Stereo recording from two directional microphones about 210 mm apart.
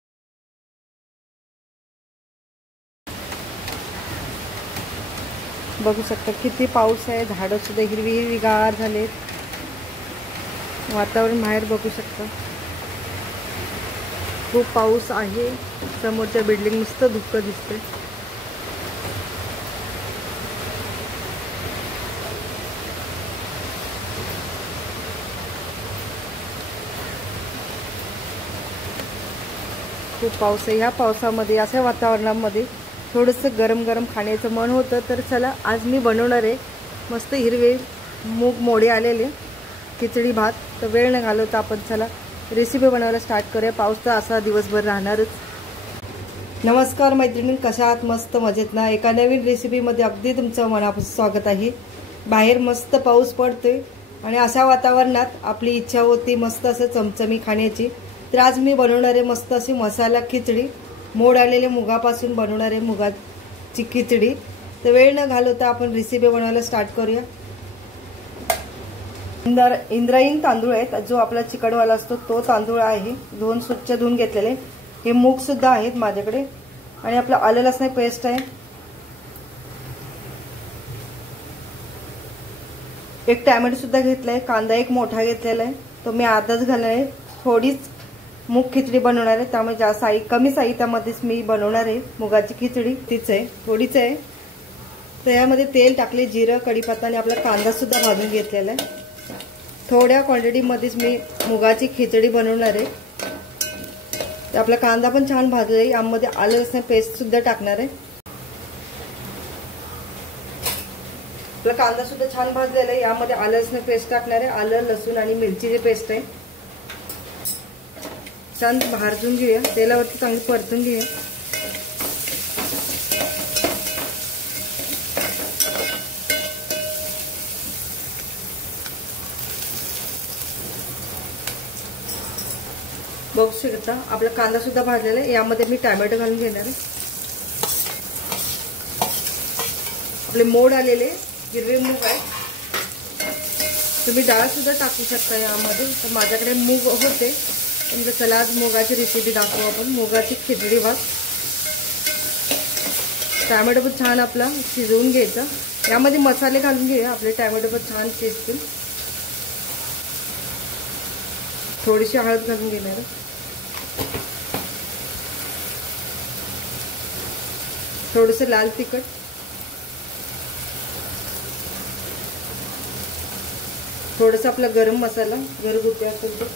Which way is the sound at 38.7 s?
10° left (ahead or behind).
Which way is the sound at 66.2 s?
30° left (ahead or behind).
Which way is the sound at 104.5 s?
40° left (ahead or behind).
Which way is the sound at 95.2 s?
40° left (ahead or behind).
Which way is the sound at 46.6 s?
25° left (ahead or behind).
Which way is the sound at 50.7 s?
30° left (ahead or behind).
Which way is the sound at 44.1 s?
10° left (ahead or behind).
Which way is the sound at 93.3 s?
35° left (ahead or behind).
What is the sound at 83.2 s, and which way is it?
A woman's voice, 5° left (ahead or behind).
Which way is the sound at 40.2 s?
10° left (ahead or behind).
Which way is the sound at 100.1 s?
40° left (ahead or behind).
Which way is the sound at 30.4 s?
5° left (ahead or behind).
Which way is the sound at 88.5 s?
5° left (ahead or behind).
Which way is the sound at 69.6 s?
10° left (ahead or behind).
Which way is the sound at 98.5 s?
40° left (ahead or behind).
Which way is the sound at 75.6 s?
5° left (ahead or behind).